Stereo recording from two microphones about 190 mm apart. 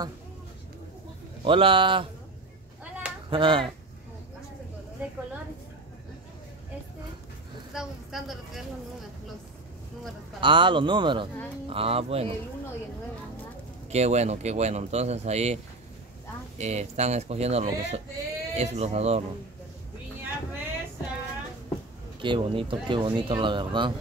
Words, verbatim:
Hola. Hola. Hola. De colores. Este. Estamos buscando lo que es los números. Los números para ah, los números. Ajá. Ah, bueno. El uno y el nueve. Ajá. Qué bueno, qué bueno. Entonces ahí eh, están escogiendo lo que es los adornos. Qué bonito, qué bonito la verdad.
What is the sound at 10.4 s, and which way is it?
Speech, 25° right (ahead or behind).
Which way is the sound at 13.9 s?
35° right (ahead or behind).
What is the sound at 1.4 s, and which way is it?
Speech, 25° right (ahead or behind).